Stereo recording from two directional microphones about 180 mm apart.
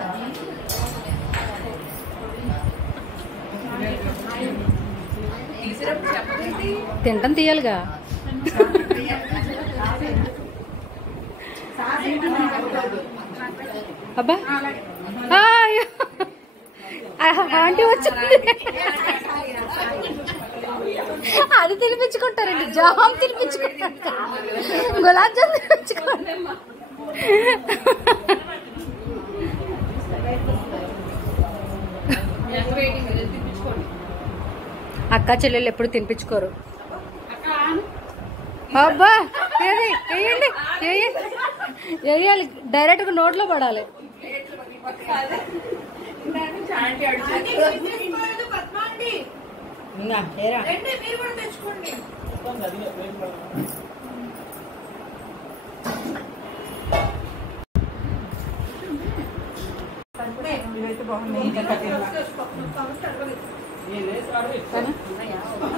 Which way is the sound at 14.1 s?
5° left (ahead or behind).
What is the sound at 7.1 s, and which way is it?
A woman's voice, 5° left (ahead or behind).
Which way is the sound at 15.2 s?
5° left (ahead or behind).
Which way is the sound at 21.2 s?
15° left (ahead or behind).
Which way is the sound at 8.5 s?
5° left (ahead or behind).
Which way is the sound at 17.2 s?
10° left (ahead or behind).